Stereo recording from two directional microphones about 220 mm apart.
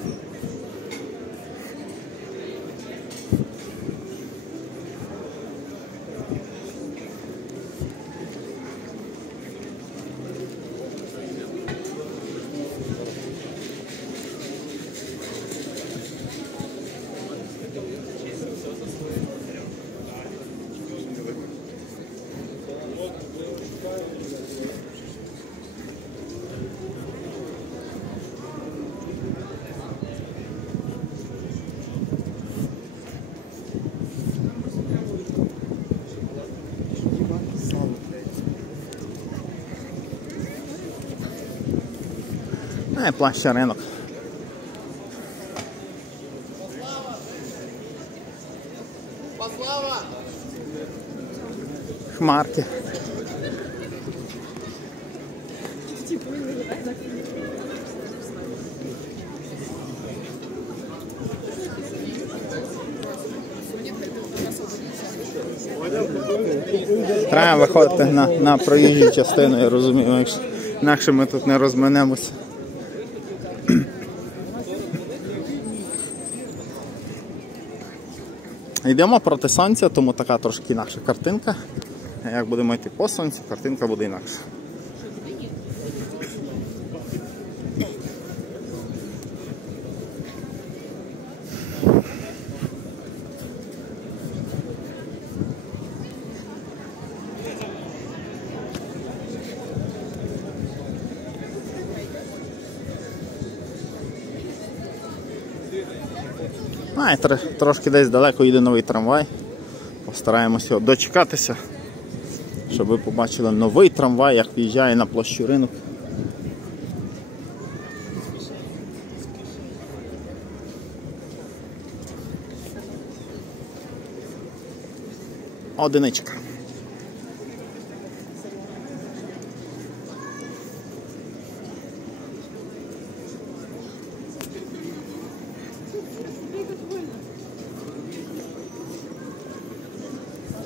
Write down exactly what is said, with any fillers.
Е, плаща ринок. Шмарки. Треба виходити на, на проїжджу частину, я розумію, інакше ми тут не розминемося. Йдемо проти сонця, тому така трошки інакша картинка. А як будемо йти по сонцю, картинка буде інакша. А, і трошки десь далеко їде новий трамвай. Постараємося його дочекатися, щоб ви побачили новий трамвай, як в'їжджає на площу ринок. Одиничка.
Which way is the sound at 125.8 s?
20° left (ahead or behind).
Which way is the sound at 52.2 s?
10° left (ahead or behind).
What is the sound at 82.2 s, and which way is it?
Speech, 10° left (ahead or behind).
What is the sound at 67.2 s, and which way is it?
A man's voice, 5° left (ahead or behind).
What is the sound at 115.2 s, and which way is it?
A man's voice, 40° left (ahead or behind).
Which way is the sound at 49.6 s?
15° right (ahead or behind).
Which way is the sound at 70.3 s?
10° left (ahead or behind).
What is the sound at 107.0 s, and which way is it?
Speech, 20° left (ahead or behind).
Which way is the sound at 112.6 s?
25° left (ahead or behind).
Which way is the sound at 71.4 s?
5° left (ahead or behind).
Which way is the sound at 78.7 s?
20° left (ahead or behind).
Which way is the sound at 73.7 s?
10° left (ahead or behind).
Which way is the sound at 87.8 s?
25° left (ahead or behind).